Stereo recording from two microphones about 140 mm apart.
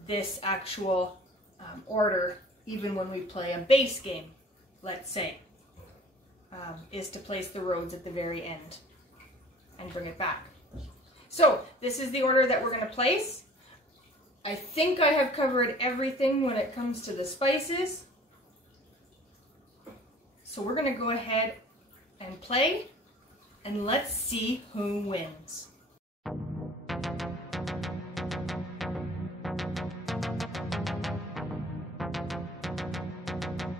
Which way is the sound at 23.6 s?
45° left (ahead or behind).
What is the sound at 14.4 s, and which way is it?
A woman's voice, 50° left (ahead or behind).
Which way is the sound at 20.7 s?
45° left (ahead or behind).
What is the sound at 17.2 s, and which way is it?
A woman's voice, 45° left (ahead or behind).